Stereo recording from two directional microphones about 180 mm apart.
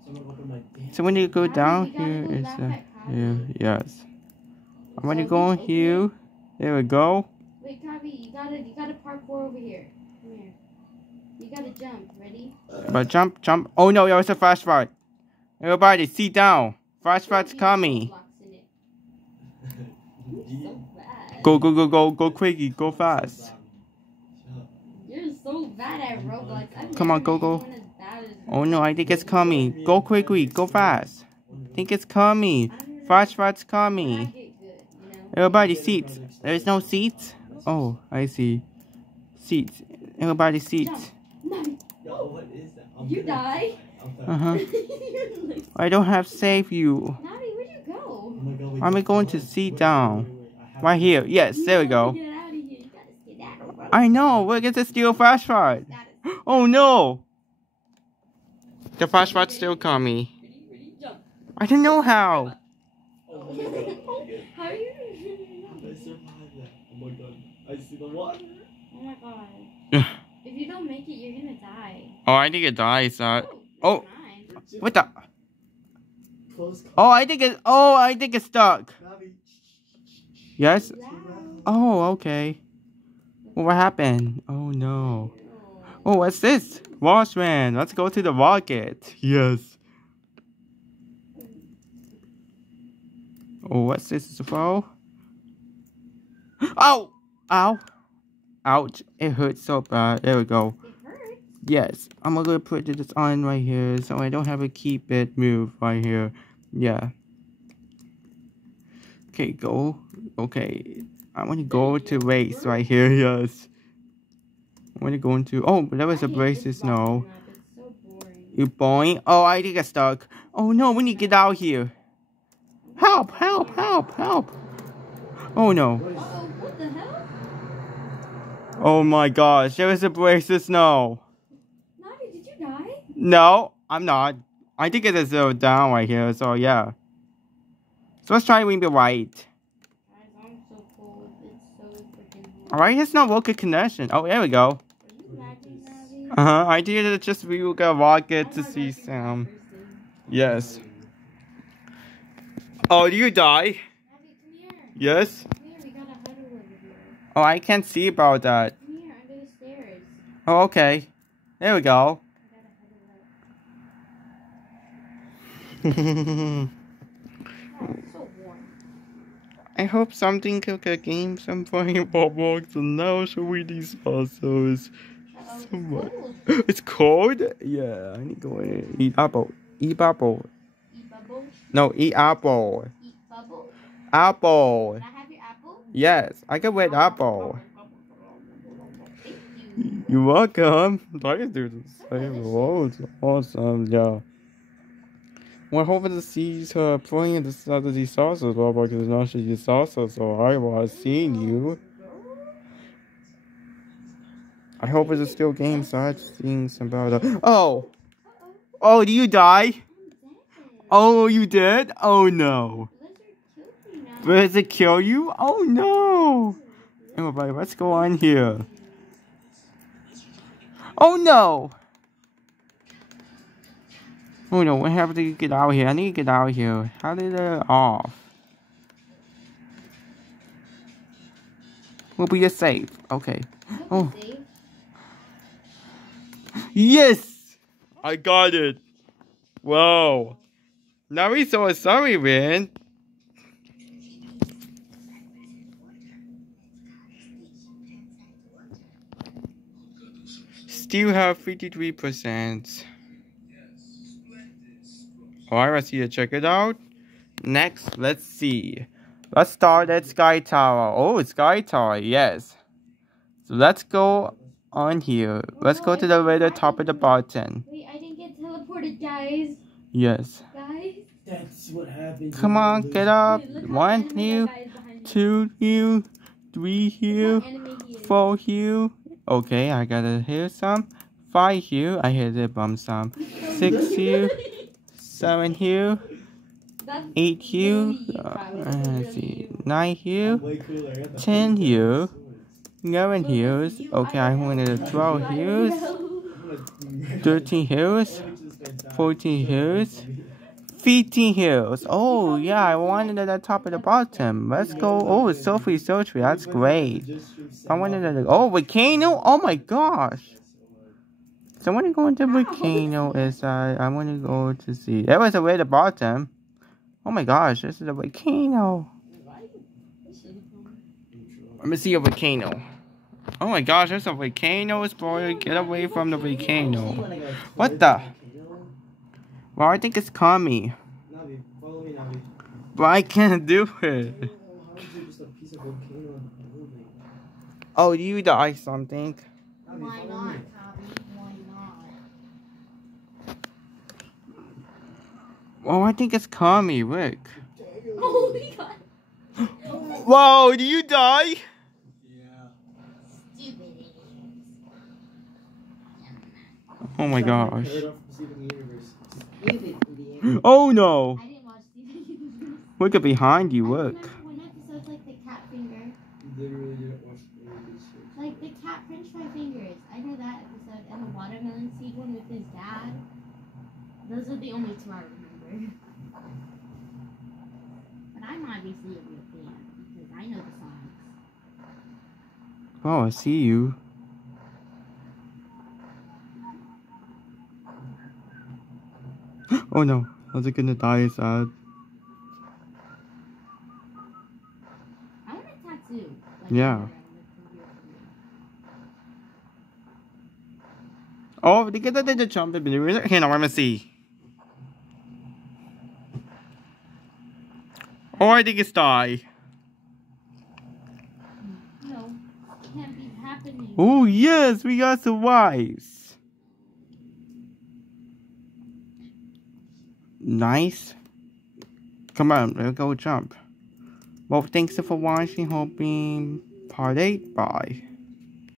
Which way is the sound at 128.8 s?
Centre (ahead or behind).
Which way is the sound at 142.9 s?
10° left (ahead or behind).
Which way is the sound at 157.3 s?
10° left (ahead or behind).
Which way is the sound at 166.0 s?
5° left (ahead or behind).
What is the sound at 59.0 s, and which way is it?
Speech, 5° right (ahead or behind).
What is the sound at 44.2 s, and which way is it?
Speech, 5° left (ahead or behind).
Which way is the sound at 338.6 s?
30° right (ahead or behind).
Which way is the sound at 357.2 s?
5° right (ahead or behind).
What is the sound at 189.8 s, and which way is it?
Speech, 10° left (ahead or behind).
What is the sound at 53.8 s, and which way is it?
Speech, 5° left (ahead or behind).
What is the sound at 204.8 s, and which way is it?
Speech, 15° left (ahead or behind).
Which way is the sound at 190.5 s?
10° left (ahead or behind).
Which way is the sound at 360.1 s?
10° left (ahead or behind).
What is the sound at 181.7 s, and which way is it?
Speech, 5° left (ahead or behind).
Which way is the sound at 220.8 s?
5° left (ahead or behind).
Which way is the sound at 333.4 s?
Centre (ahead or behind).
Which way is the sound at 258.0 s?
5° left (ahead or behind).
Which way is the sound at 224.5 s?
5° left (ahead or behind).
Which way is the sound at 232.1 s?
15° left (ahead or behind).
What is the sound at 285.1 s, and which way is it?
Speech, 30° left (ahead or behind).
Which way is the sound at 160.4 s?
10° left (ahead or behind).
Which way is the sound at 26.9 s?
10° left (ahead or behind).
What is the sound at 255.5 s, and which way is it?
Speech, 5° right (ahead or behind).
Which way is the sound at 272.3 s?
5° right (ahead or behind).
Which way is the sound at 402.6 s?
10° left (ahead or behind).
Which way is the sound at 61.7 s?
20° right (ahead or behind).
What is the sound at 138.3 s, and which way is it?
Speech, 10° left (ahead or behind).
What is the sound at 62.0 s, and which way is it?
Speech, 5° right (ahead or behind).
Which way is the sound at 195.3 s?
25° left (ahead or behind).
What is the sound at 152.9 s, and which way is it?
Speech, centre (ahead or behind).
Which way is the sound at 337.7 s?
15° left (ahead or behind).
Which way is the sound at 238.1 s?
Centre (ahead or behind).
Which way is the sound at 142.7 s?
15° left (ahead or behind).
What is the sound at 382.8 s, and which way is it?
Speech, 10° left (ahead or behind).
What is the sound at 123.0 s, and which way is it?
Speech, 10° left (ahead or behind).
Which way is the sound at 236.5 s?
15° left (ahead or behind).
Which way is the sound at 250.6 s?
Centre (ahead or behind).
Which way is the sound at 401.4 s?
10° left (ahead or behind).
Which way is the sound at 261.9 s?
Centre (ahead or behind).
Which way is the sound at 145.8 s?
5° left (ahead or behind).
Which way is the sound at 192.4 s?
20° left (ahead or behind).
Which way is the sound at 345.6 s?
10° left (ahead or behind).